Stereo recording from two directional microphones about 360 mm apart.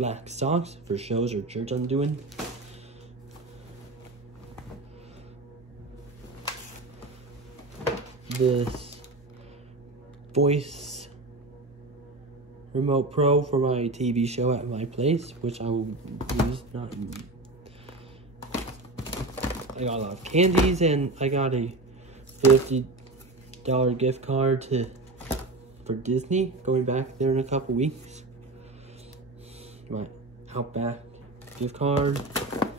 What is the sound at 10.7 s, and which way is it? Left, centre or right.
Speech, centre.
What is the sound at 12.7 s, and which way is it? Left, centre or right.
Speech, centre.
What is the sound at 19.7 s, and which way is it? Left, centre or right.
Speech, centre.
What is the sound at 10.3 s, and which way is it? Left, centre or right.
Speech, centre.